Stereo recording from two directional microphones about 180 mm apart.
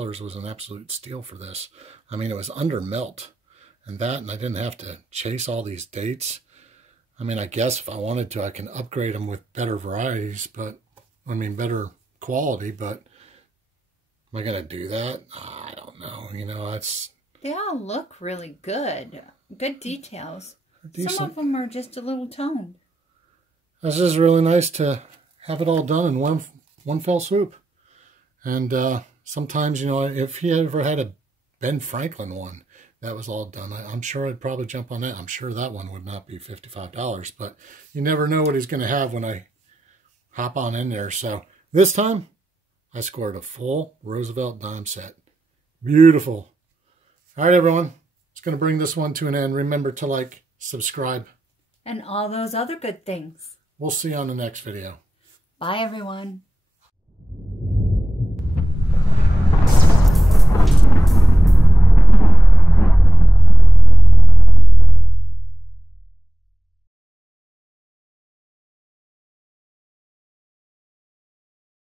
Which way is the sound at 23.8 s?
35° right (ahead or behind).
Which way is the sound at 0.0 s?
35° right (ahead or behind).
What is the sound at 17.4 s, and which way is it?
Speech, 35° left (ahead or behind).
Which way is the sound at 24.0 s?
35° right (ahead or behind).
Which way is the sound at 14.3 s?
35° right (ahead or behind).